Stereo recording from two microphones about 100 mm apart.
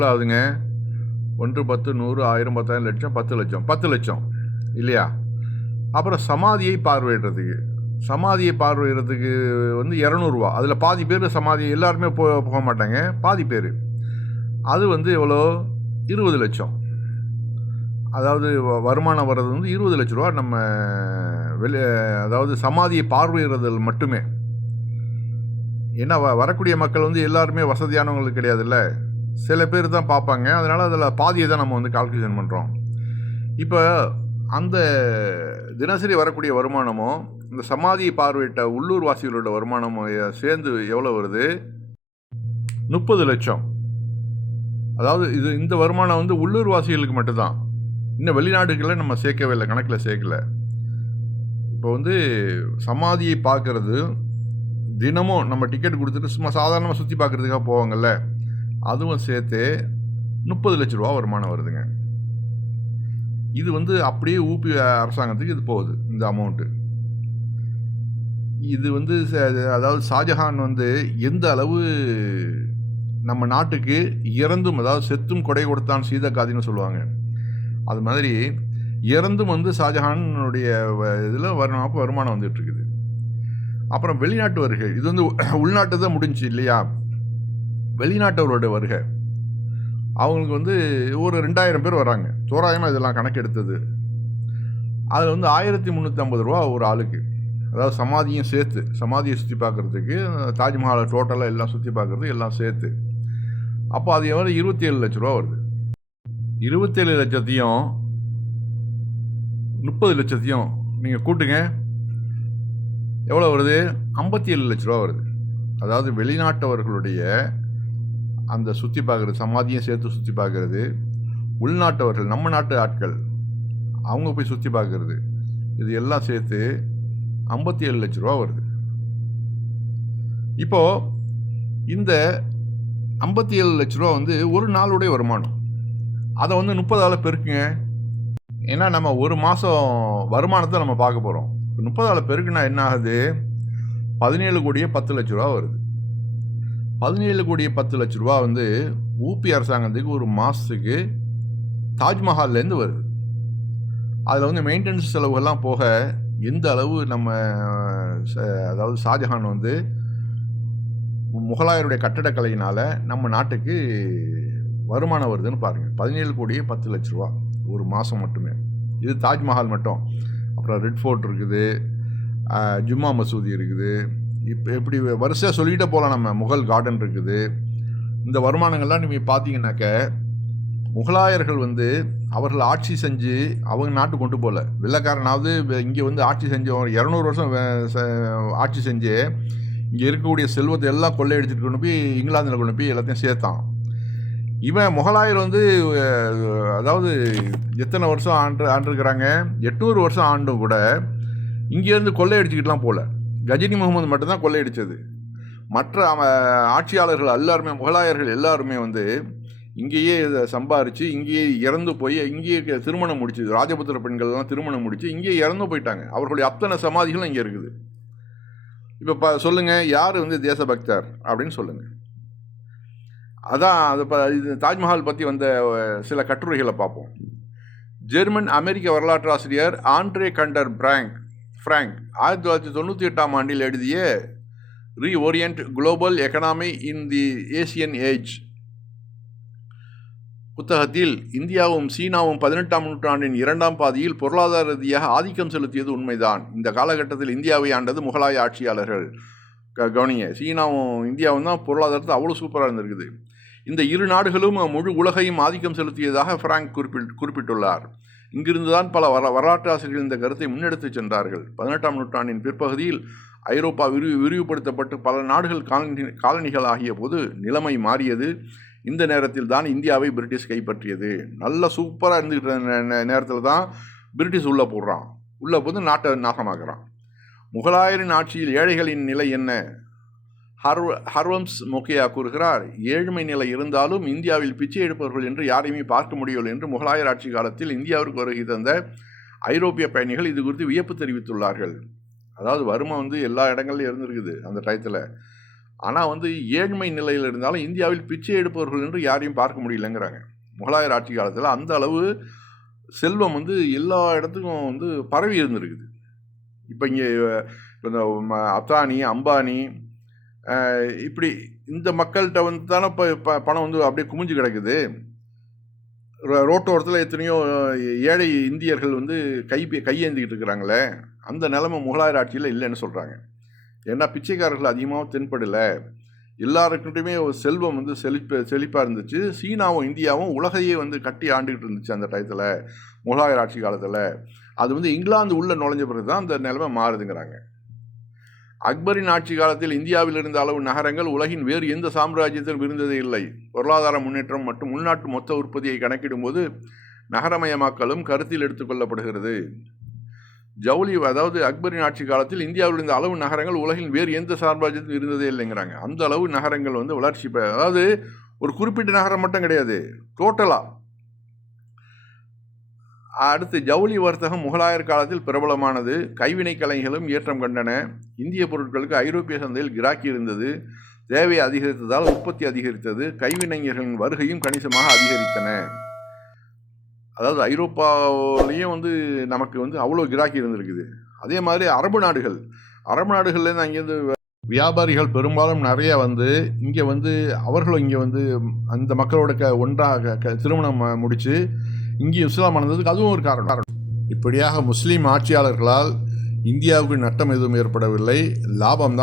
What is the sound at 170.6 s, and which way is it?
A man's voice, 60° left (ahead or behind).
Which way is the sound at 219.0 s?
30° left (ahead or behind).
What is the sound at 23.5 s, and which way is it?
Speech, 30° left (ahead or behind).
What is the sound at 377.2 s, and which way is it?
A man's voice, 20° left (ahead or behind).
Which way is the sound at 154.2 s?
35° left (ahead or behind).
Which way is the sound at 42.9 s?
20° left (ahead or behind).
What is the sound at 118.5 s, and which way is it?
Speech, 40° left (ahead or behind).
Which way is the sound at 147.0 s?
45° left (ahead or behind).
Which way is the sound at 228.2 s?
10° left (ahead or behind).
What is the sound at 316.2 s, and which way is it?
A man's voice, 30° left (ahead or behind).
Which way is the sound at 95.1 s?
20° left (ahead or behind).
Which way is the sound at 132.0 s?
30° left (ahead or behind).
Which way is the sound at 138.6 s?
40° left (ahead or behind).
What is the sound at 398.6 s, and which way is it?
Speech, 55° left (ahead or behind).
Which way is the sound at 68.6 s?
25° left (ahead or behind).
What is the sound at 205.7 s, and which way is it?
A man's voice, 35° left (ahead or behind).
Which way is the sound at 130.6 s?
25° left (ahead or behind).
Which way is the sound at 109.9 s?
20° left (ahead or behind).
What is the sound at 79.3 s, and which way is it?
Speech, 25° left (ahead or behind).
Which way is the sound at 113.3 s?
20° left (ahead or behind).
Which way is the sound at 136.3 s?
25° left (ahead or behind).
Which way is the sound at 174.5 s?
40° left (ahead or behind).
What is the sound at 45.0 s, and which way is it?
Speech, 25° left (ahead or behind).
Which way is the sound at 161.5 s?
40° left (ahead or behind).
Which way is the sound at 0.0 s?
20° left (ahead or behind).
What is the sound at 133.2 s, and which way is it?
Speech, 75° left (ahead or behind).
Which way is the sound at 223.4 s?
25° left (ahead or behind).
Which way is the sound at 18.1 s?
25° left (ahead or behind).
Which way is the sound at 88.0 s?
30° left (ahead or behind).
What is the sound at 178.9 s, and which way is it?
Speech, 90° left.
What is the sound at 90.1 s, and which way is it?
Speech, 20° left (ahead or behind).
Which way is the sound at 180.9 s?
30° left (ahead or behind).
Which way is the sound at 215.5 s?
10° left (ahead or behind).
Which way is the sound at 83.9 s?
20° left (ahead or behind).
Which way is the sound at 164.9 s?
30° left (ahead or behind).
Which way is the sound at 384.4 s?
40° left (ahead or behind).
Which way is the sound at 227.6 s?
15° left (ahead or behind).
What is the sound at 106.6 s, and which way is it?
A man's voice, 35° left (ahead or behind).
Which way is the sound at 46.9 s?
15° left (ahead or behind).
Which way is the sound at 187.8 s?
35° left (ahead or behind).